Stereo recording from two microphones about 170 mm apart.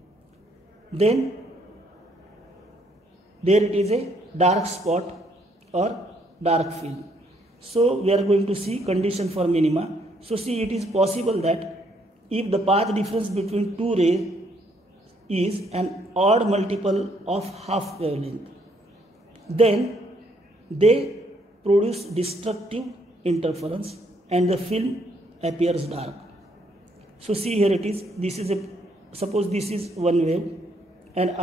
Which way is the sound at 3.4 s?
40° right (ahead or behind).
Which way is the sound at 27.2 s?
35° right (ahead or behind).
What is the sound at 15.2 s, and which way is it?
Speech, 35° right (ahead or behind).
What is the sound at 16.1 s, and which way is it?
Speech, 40° right (ahead or behind).